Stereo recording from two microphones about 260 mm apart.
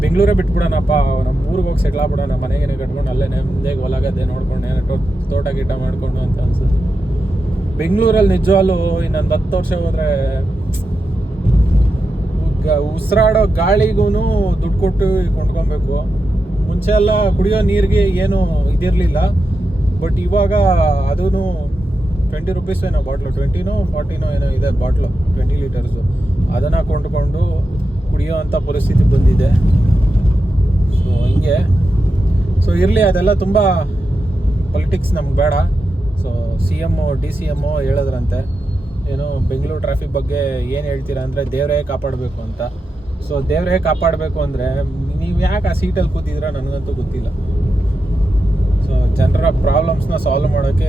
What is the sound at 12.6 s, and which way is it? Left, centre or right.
Speech, left.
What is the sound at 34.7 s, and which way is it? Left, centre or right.
Speech, left.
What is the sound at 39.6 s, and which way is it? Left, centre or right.
Speech, left.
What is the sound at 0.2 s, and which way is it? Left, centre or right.
Speech, left.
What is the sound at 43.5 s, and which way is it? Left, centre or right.
Speech, left.